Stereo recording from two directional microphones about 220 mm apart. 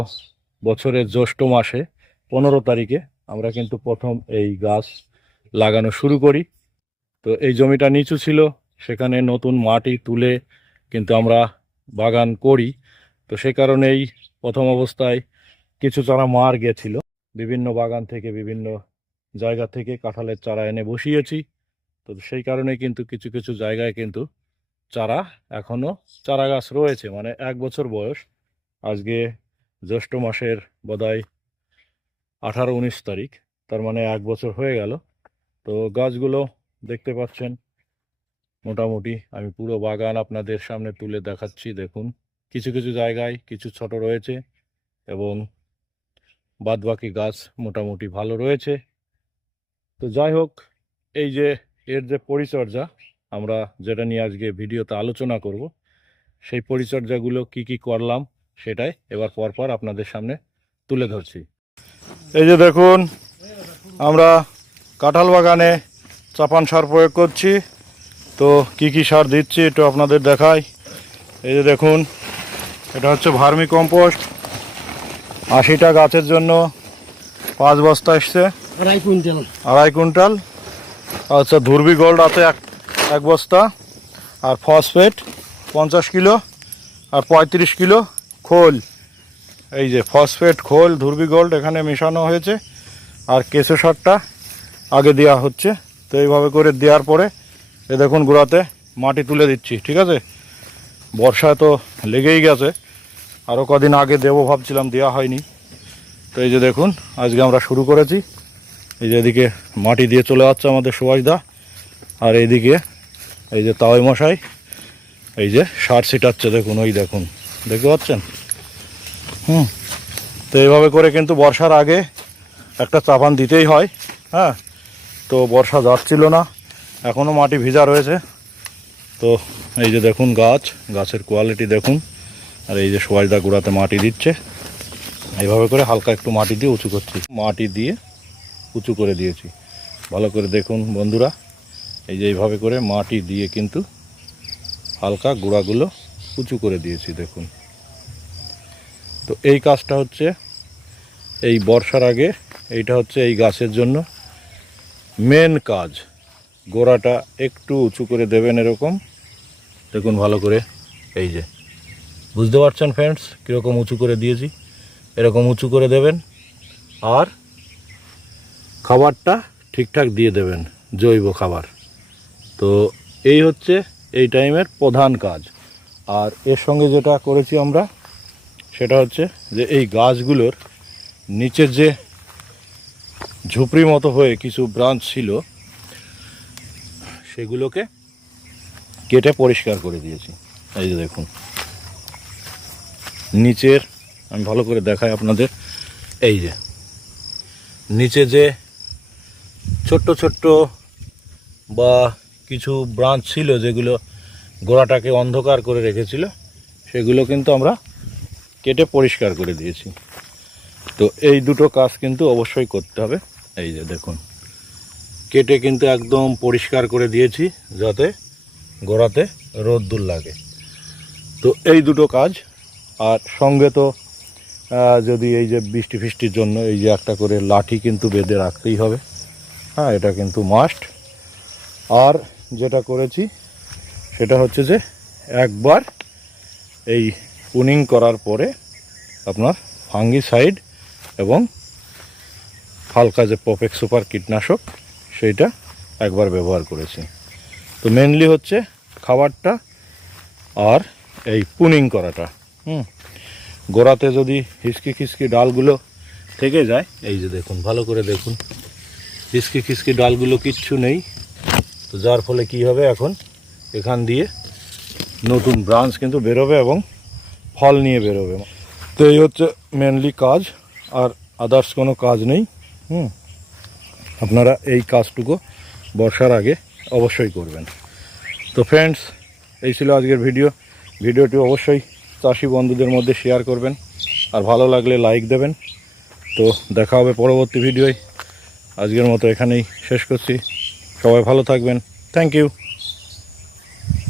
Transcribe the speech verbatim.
বছরের জ্যৈষ্ঠ মাসে পনেরো তারিখে আমরা কিন্তু প্রথম এই গাছ লাগানো শুরু করি। তো এই জমিটা নিচু ছিল, সেখানে নতুন মাটি তুলে কিন্তু আমরা বাগান করি। তো সে কারণেই প্রথম অবস্থায় কিছু চারা মার গেছিল। বিভিন্ন বাগান থেকে বিভিন্ন জায়গা থেকে কাঁঠালের চারা এনে বসিয়েছি। তো সেই কারণে কিন্তু কিছু কিছু জায়গায় কিন্তু চারা এখনও চারা গাছ রয়েছে, মানে এক বছর বয়স। আজকে জ্যৈষ্ঠ মাসের বোধহয় আঠারো উনিশ তারিখ, তার মানে এক বছর হয়ে গেল। তো গাছগুলো দেখতে পাচ্ছেন মোটামুটি আমি পুরো বাগান আপনাদের সামনে তুলে দেখাচ্ছি। দেখুন কিছু কিছু জায়গায় কিছু ছোট রয়েছে এবং বাদবাকি গাছ মোটামুটি ভালো রয়েছে। তো যাই হোক, এই যে এর যে পরিচর্যা আমরা যেটা নিয়ে আজকে ভিডিওতে আলোচনা করব, সেই পরিচর্যাগুলো কি কি করলাম সেটাই এবার পরপর আপনাদের সামনে তুলে ধরছি। এই যে দেখুন, আমরা কাঁঠাল বাগানে চাপান সার প্রয়োগ করছি। তো কি কি সার দিচ্ছি একটু আপনাদের দেখাই। এই যে দেখুন, এটা হচ্ছে ভার্মি কম্পোস্ট, আশিটা গাছের জন্য পাঁচ বস্তা এসছে, আড়াই কুইন্টাল আড়াই কুইন্টাল আচ্ছা ধুরবি গোল্ড আছে এক এক বস্তা, আর ফসফেট পঞ্চাশ কিলো, আর পঁয়ত্রিশ কিলো খোল। এই যে ফসফেট, খোল, ধুরবি গোল্ড এখানে মেশানো হয়েছে, আর কেঁচো সারটা আগে দেওয়া হচ্ছে। তো এইভাবে করে দেওয়ার পরে এ দেখুন গোড়াতে মাটি তুলে দিচ্ছি। ঠিক আছে, বর্ষায় তো লেগেই গেছে, আরও কদিন আগে দেবো ভাবছিলাম, দেওয়া হয়নি। তো এই যে দেখুন আজকে আমরা শুরু করেছি। এই যে এদিকে মাটি দিয়ে চলে যাচ্ছে আমাদের সুভাষদা, আর এইদিকে এই যে তাওই মশাই এই যে সার ছিটাচ্ছে। দেখুন, ওই দেখুন, দেখতে পাচ্ছেন? হুম তো এইভাবে করে কিন্তু বর্ষার আগে একটা চাপান দিতেই হয়। হ্যাঁ, তো বর্ষা যাচ্ছিল না, এখনও মাটি ভিজা রয়েছে। তো এই যে দেখুন গাছ, গাছের কোয়ালিটি দেখুন, আর এই যে সুভাষদা গোড়াতে মাটি দিচ্ছে। এইভাবে করে হালকা একটু মাটি দিয়ে উঁচু করছি, মাটি দিয়ে উঁচু করে দিয়েছি। ভালো করে দেখুন বন্ধুরা, এই যে এইভাবে করে মাটি দিয়ে কিন্তু হালকা গোড়াগুলো উঁচু করে দিয়েছি। দেখুন, তো এই কাজটা হচ্ছে এই বর্ষার আগে, এইটা হচ্ছে এই গাছের জন্য মেন কাজ। গোড়াটা একটু উঁচু করে দেবেন এরকম, দেখুন ভালো করে। এই যে বুঝতে পারছেন ফ্রেন্ডস কীরকম উঁচু করে দিয়েছি, এরকম উঁচু করে দেবেন, আর খাবারটা ঠিকঠাক দিয়ে দেবেন, জৈব খাবার। তো এই হচ্ছে এই টাইমের প্রধান কাজ। আর এর সঙ্গে যেটা করেছি আমরা, সেটা হচ্ছে যে এই গাছগুলোর নিচের যে ঝুপড়ি মতো হয়ে কিছু ব্রাঞ্চ ছিল, সেগুলোকে কেটে পরিষ্কার করে দিয়েছি। এই যে দেখুন নিচের, আমি ভালো করে দেখাই আপনাদের। এই যে নিচে যে ছোট্ট ছোট্ট বা কিছু ব্রাঞ্চ ছিল, যেগুলো গোড়াটাকে অন্ধকার করে রেখেছিল, সেগুলো কিন্তু আমরা কেটে পরিষ্কার করে দিয়েছি। তো এই দুটো কাজ কিন্তু অবশ্যই করতে হবে। এই যে দেখুন কেটে কিন্তু একদম পরিষ্কার করে দিয়েছি, যাতে গোড়াতে রোদ্দুর লাগে। তো এই দুটো কাজ, আর সঙ্গে তো যদি এই যে বৃষ্টি ফিষ্টির জন্য এই যে একটা করে লাঠি কিন্তু বেঁধে রাখতেই হবে। হ্যাঁ, এটা কিন্তু মাস্ট। আর যেটা করেছি সেটা হচ্ছে যে একবার এই পুনিং করার পরে আপনার ফাঙ্গিসাইড এবং হালকা যে পপেক্স সুপার কীটনাশক, সেইটা একবার ব্যবহার করেছি। তো মেনলি হচ্ছে খাবারটা আর এই পুনিং করাটা। হুম গোড়াতে যদি হিসকি খিসকি ডালগুলো থেকে যায়, এই যে দেখুন ভালো করে দেখুন, হিসকি খিসকি ডালগুলো কিচ্ছু নেই। তো যার ফলে কি হবে, এখন এখান দিয়ে নতুন ব্রাঞ্চ কিন্তু বেরোবে এবং ফল নিয়ে বেরোবে। তো এই হচ্ছে মেনলি কাজ, আর আদার্স কোনো কাজ নেই। হুম আপনারা এই কাজটুকু বর্ষার আগে অবশ্যই করবেন। তো ফ্রেন্ডস, এই ছিল আজকের ভিডিও। ভিডিওটি অবশ্যই চাষি বন্ধুদের মধ্যে শেয়ার করবেন, আর ভালো লাগলে লাইক দেবেন। তো দেখা হবে পরবর্তী ভিডিওয়। আজকের মতো এখানেই শেষ করছি। সবাই ভালো থাকবেন। Thank you.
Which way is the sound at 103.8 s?
15° left (ahead or behind).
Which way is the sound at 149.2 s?
Centre (ahead or behind).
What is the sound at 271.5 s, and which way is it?
Speech, 5° right (ahead or behind).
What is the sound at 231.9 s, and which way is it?
Speech, 15° right (ahead or behind).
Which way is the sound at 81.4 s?
25° left (ahead or behind).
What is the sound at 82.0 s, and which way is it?
Speech, centre (ahead or behind).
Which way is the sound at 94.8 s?
5° left (ahead or behind).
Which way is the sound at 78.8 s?
40° left (ahead or behind).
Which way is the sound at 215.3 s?
Centre (ahead or behind).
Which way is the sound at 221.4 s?
10° right (ahead or behind).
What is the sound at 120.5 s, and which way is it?
Speech, 5° left (ahead or behind).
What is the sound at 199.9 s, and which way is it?
Speech, centre (ahead or behind).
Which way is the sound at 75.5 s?
10° left (ahead or behind).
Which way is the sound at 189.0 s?
Centre (ahead or behind).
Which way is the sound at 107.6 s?
10° left (ahead or behind).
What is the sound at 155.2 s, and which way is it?
Speech, centre (ahead or behind).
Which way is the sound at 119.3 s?
10° left (ahead or behind).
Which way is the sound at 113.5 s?
15° left (ahead or behind).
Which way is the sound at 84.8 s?
30° left (ahead or behind).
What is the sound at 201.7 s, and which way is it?
Speech, 5° right (ahead or behind).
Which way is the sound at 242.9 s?
5° right (ahead or behind).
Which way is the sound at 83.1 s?
20° left (ahead or behind).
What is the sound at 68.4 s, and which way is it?
Speech, 5° left (ahead or behind).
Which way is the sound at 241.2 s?
5° right (ahead or behind).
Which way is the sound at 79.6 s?
15° left (ahead or behind).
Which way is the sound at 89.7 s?
Centre (ahead or behind).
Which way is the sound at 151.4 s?
Centre (ahead or behind).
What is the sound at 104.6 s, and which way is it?
Speech, 5° left (ahead or behind).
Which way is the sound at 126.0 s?
15° left (ahead or behind).